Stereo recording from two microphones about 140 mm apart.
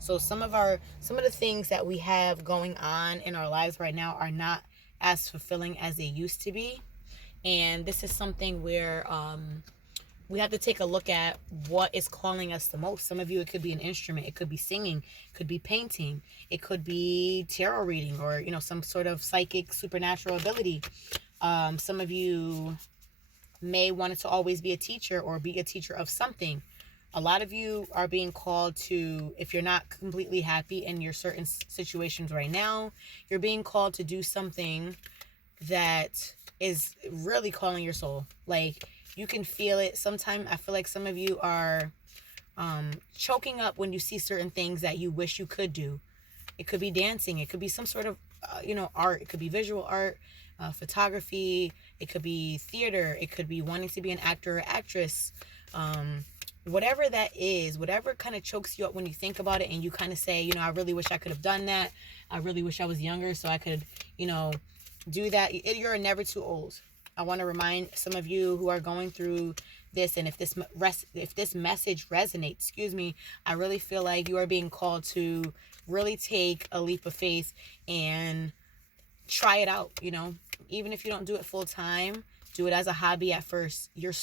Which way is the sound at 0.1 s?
50° right (ahead or behind).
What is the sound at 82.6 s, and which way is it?
Speech, 45° right (ahead or behind).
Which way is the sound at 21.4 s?
45° right (ahead or behind).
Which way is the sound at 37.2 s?
50° right (ahead or behind).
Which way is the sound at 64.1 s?
40° right (ahead or behind).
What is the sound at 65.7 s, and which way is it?
Speech, 50° right (ahead or behind).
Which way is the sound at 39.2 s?
45° right (ahead or behind).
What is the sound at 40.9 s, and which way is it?
Speech, 40° right (ahead or behind).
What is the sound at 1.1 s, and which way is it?
Speech, 75° right (ahead or behind).